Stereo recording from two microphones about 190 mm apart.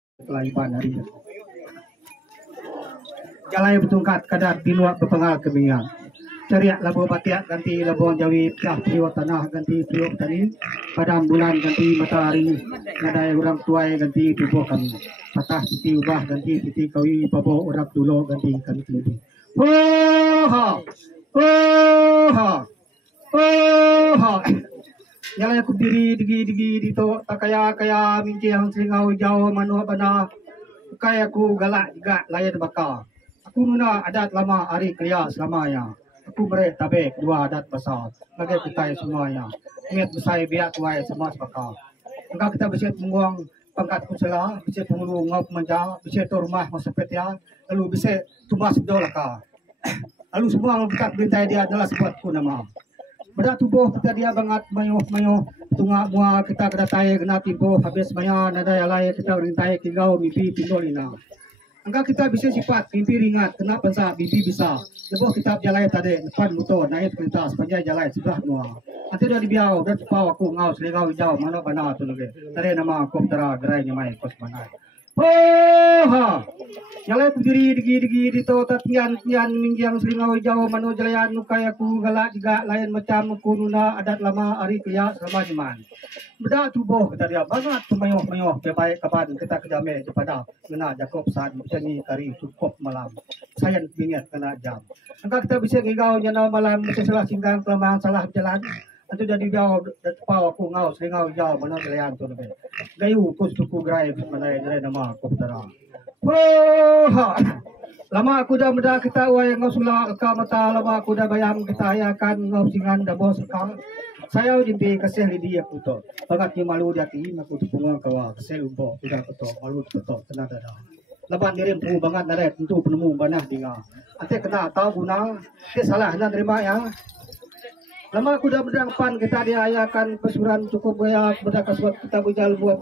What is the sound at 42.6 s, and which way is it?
A man's voice, 10° right (ahead or behind).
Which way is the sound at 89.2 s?
35° right (ahead or behind).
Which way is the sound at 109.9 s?
20° right (ahead or behind).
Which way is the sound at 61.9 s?
50° right (ahead or behind).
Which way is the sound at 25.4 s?
10° right (ahead or behind).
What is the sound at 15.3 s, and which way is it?
Speech, 20° right (ahead or behind).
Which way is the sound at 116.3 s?
45° right (ahead or behind).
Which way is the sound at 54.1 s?
20° right (ahead or behind).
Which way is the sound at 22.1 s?
25° right (ahead or behind).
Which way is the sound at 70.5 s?
35° right (ahead or behind).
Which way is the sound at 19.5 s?
20° right (ahead or behind).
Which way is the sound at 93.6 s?
25° right (ahead or behind).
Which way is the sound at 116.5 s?
30° right (ahead or behind).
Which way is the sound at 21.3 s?
20° right (ahead or behind).